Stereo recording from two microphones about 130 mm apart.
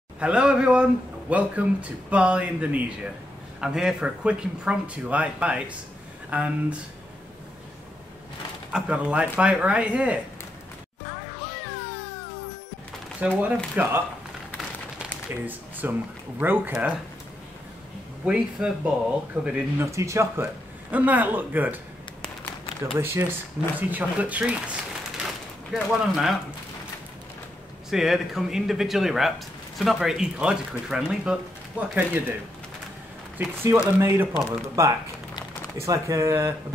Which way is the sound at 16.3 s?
15° right (ahead or behind).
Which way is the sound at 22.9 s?
20° right (ahead or behind).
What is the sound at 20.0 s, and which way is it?
Speech, 20° right (ahead or behind).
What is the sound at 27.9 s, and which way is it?
Speech, 5° right (ahead or behind).